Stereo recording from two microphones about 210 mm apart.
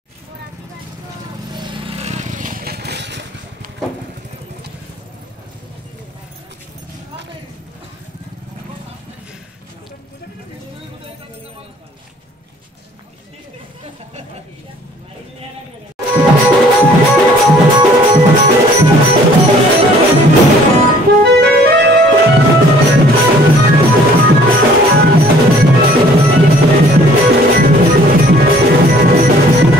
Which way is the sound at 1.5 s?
20° right (ahead or behind).